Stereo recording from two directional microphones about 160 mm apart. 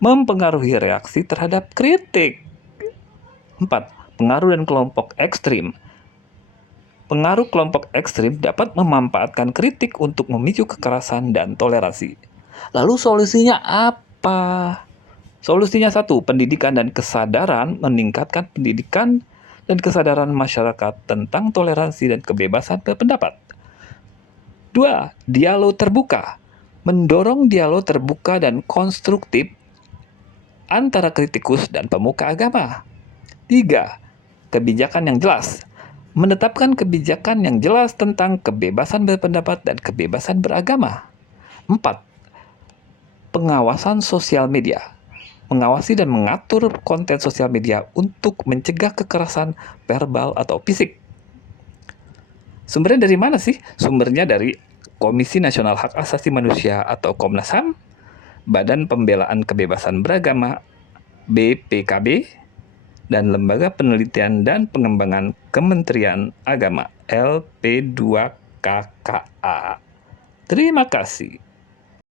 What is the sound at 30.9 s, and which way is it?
Speech, 60° left (ahead or behind).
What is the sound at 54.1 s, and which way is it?
Speech, 75° left (ahead or behind).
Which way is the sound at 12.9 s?
25° left (ahead or behind).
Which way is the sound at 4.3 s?
35° left (ahead or behind).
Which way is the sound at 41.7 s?
25° left (ahead or behind).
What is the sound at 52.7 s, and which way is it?
Speech, 60° left (ahead or behind).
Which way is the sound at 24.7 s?
55° left (ahead or behind).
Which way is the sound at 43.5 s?
50° left (ahead or behind).